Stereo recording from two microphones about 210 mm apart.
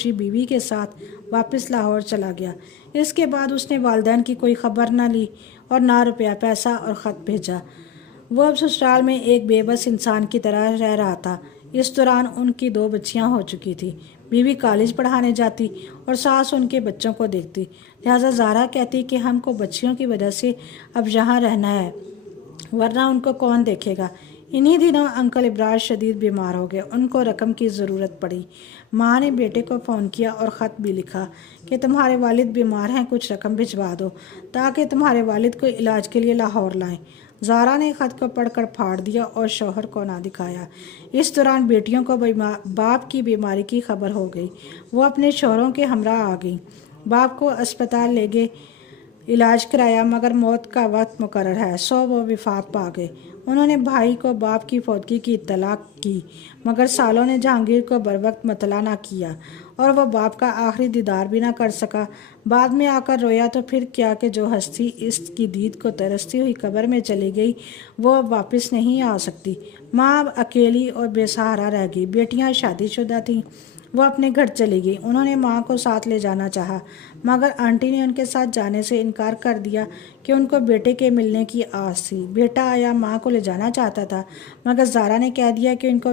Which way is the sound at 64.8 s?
55° left (ahead or behind).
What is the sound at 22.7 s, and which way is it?
A woman's voice, 55° left (ahead or behind).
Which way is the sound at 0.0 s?
55° left (ahead or behind).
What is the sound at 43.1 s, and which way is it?
A woman's voice, 55° left (ahead or behind).